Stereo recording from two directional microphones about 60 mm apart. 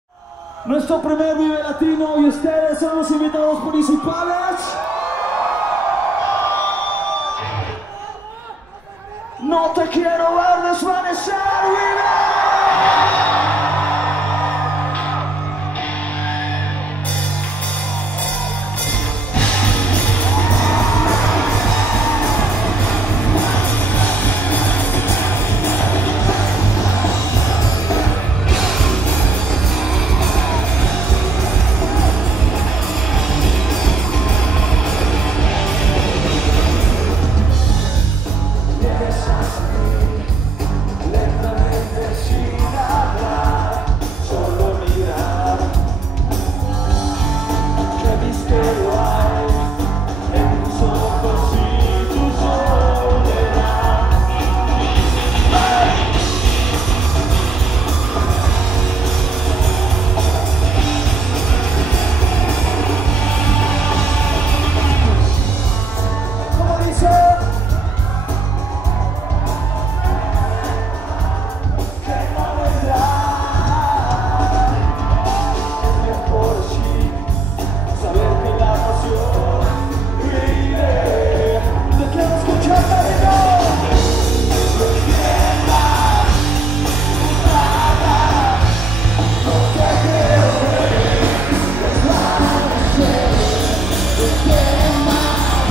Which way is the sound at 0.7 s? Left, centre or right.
Centre.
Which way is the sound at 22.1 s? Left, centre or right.
Left.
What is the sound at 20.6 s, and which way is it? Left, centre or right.
Music, centre.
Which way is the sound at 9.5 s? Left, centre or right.
Left.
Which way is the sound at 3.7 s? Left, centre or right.
Left.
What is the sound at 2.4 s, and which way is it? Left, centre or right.
Music, left.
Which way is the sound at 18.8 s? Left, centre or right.
Left.